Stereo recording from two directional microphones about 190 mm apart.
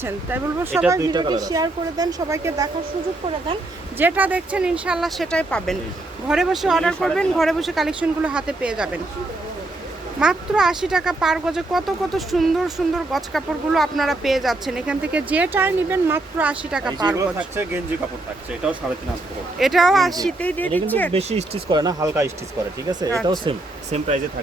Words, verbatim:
তাই বলবো সবাই ভিডিওটি শেয়ার করে দেন, সবাইকে দেখার সুযোগ করে দেন। যেটা দেখছেন ইনশাআল্লাহ সেটাই পাবেন। ঘরে বসে অর্ডার করবেন, ঘরে বসে কালেকশনগুলো হাতে পেয়ে যাবেন। মাত্র আশি টাকা পার গজে কত কত সুন্দর সুন্দর গজ কাপড়গুলো আপনারা পেয়ে যাচ্ছেন। এখান থেকে যেটাই নেবেন মাত্র আশি টাকা পার গজ থাকছে। গেঞ্জি কাপড় থাকছে, এটাও সাড়ে তিন হাত পুরো, এটাও আশি তেই দিয়ে দিচ্ছেন। বেশি স্টিচ করে না, হালকা স্টিচ করে, ঠিক আছে? এটাও সেম সেম প্রাইসে থাকে।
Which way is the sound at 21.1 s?
35° right (ahead or behind).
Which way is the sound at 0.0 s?
10° right (ahead or behind).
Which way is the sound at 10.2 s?
5° right (ahead or behind).